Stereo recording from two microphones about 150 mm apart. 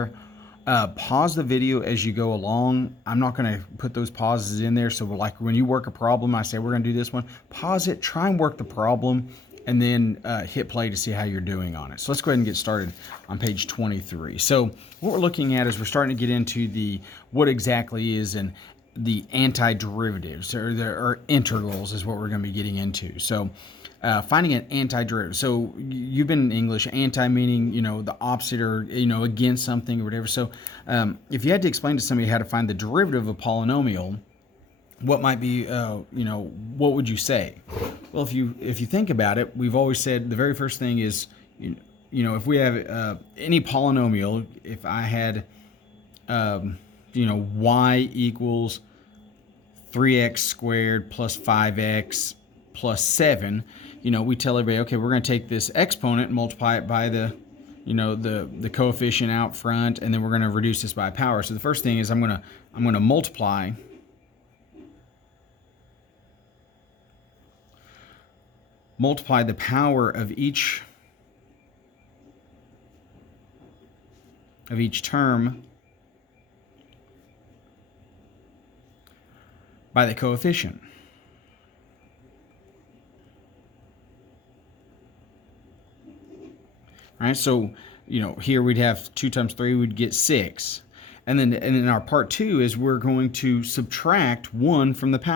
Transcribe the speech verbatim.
Uh, pause the video as you go along. I'm not going to put those pauses in there. So like when you work a problem, I say we're going to do this one. Pause it, try and work the problem, and then uh, hit play to see how you're doing on it. So let's go ahead and get started on page twenty-three. So what we're looking at is we're starting to get into the what exactly is an the antiderivatives or the or integrals is what we're going to be getting into. So uh, finding an antiderivative. So you've been in English, anti meaning, you know, the opposite or, you know, against something or whatever. So um, if you had to explain to somebody how to find the derivative of a polynomial, what might be, uh, you know, what would you say? Well, if you if you think about it, we've always said the very first thing is, you, you know, if we have uh, any polynomial, if I had, um, you know, y equals three x squared plus five x plus seven, you know, we tell everybody, okay, we're going to take this exponent and multiply it by the, you know, the the coefficient out front, and then we're going to reduce this by power. So the first thing is I'm going to I'm going to multiply multiply the power of each of each term by the coefficient. All right, so you know here we'd have two times three, we'd get six, and then and then our part two is we're going to subtract one from the power.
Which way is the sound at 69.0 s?
65° left (ahead or behind).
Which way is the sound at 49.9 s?
55° left (ahead or behind).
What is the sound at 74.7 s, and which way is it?
Speech, 65° left (ahead or behind).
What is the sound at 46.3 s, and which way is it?
Speech, 50° left (ahead or behind).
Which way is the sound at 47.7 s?
55° left (ahead or behind).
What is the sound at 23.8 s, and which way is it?
Speech, 30° left (ahead or behind).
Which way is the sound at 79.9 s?
55° left (ahead or behind).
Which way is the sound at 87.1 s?
45° left (ahead or behind).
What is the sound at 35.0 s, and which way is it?
Speech, 60° left (ahead or behind).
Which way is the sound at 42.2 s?
75° left (ahead or behind).